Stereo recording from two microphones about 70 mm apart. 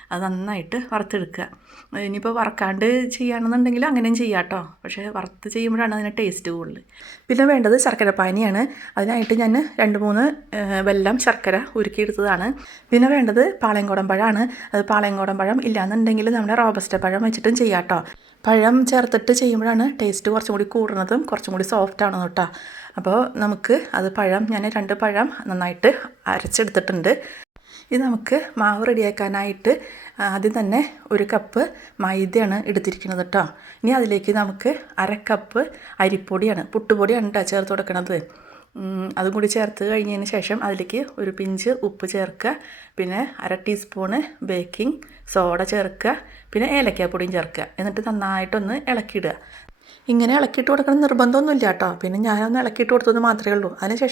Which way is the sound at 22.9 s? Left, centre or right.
Right.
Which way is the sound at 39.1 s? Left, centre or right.
Right.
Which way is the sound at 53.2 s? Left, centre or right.
Right.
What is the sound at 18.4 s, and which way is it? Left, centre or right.
A woman's voice, right.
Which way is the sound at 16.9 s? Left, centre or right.
Right.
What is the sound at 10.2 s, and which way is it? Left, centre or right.
A woman's voice, right.